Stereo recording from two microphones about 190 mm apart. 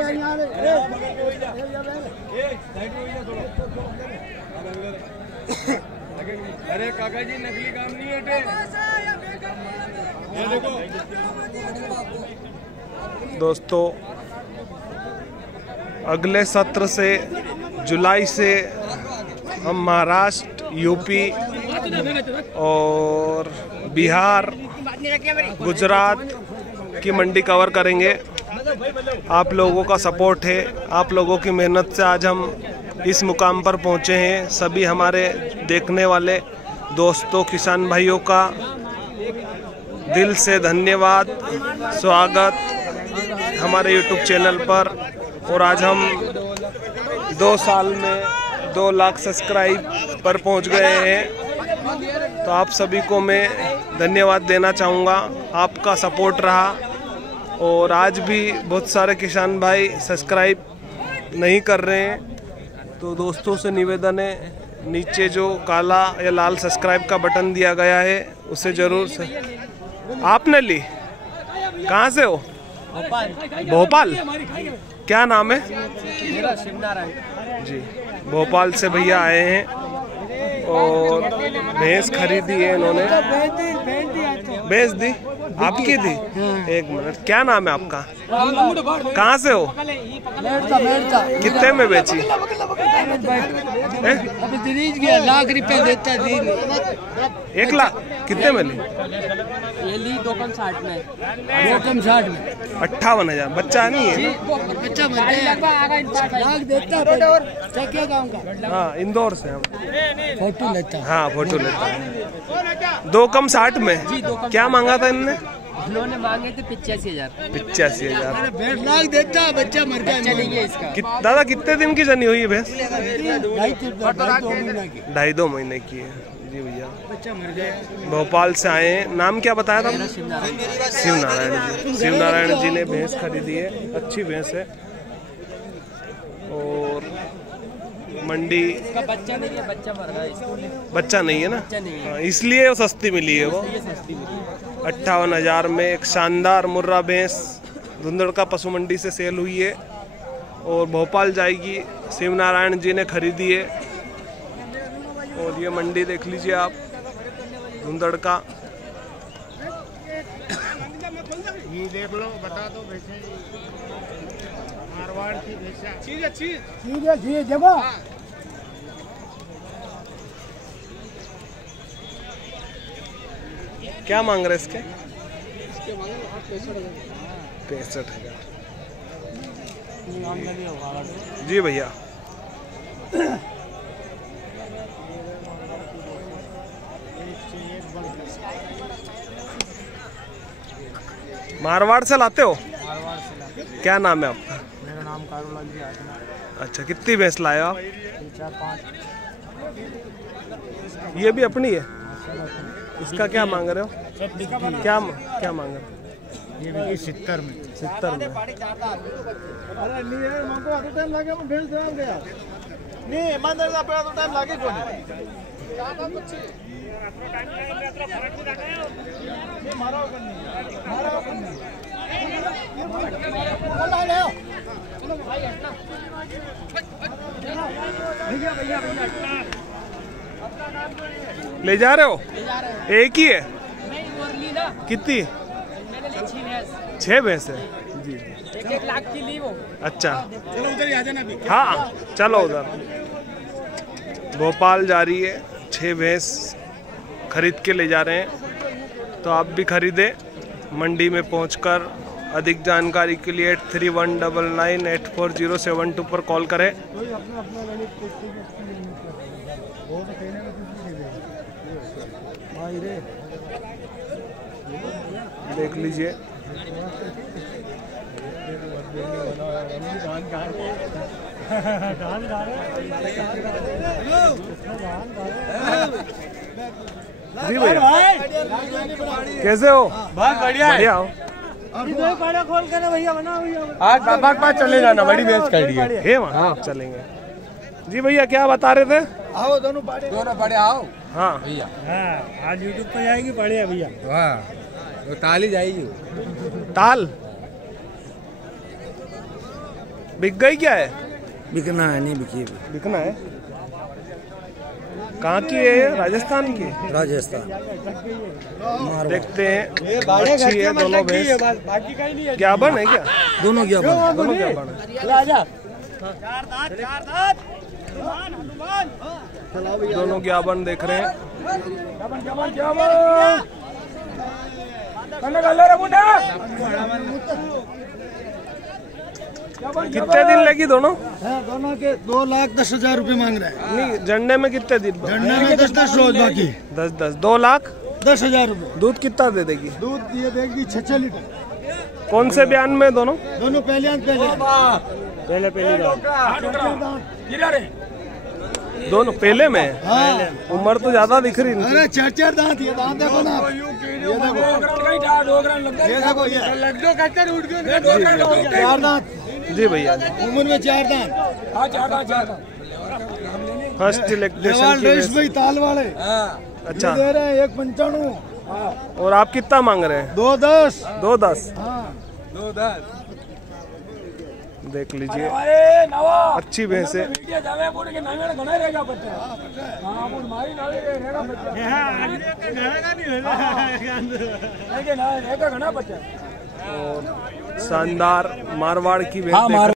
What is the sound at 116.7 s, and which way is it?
Speech, 45° right (ahead or behind).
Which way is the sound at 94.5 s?
50° right (ahead or behind).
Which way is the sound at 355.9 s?
20° left (ahead or behind).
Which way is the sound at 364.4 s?
60° left (ahead or behind).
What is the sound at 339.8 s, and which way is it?
A man's voice, 15° left (ahead or behind).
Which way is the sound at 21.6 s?
70° right (ahead or behind).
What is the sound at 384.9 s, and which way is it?
A man's voice, 15° right (ahead or behind).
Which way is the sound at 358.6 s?
20° left (ahead or behind).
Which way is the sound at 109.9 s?
70° left (ahead or behind).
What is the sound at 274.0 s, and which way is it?
Speech, 65° left (ahead or behind).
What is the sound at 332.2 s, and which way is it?
A man's voice, 35° left (ahead or behind).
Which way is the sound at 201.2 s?
5° left (ahead or behind).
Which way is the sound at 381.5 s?
60° left (ahead or behind).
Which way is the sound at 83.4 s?
45° left (ahead or behind).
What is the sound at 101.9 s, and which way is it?
Speech, 75° right (ahead or behind).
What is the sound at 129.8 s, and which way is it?
A man's voice, centre (ahead or behind).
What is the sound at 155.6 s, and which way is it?
Speech, 5° right (ahead or behind).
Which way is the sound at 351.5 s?
55° left (ahead or behind).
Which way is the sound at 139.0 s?
35° left (ahead or behind).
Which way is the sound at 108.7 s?
10° right (ahead or behind).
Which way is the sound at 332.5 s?
55° left (ahead or behind).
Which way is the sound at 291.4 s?
25° right (ahead or behind).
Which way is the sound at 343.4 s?
40° left (ahead or behind).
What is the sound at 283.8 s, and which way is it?
A man's voice, 5° left (ahead or behind).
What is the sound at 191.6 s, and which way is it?
A man's voice, 15° right (ahead or behind).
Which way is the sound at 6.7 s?
55° right (ahead or behind).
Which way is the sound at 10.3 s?
45° right (ahead or behind).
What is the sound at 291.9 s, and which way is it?
A man's voice, 55° right (ahead or behind).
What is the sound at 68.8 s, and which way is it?
Speech, centre (ahead or behind).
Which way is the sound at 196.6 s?
15° right (ahead or behind).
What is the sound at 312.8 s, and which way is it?
Speech, 30° right (ahead or behind).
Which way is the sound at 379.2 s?
Centre (ahead or behind).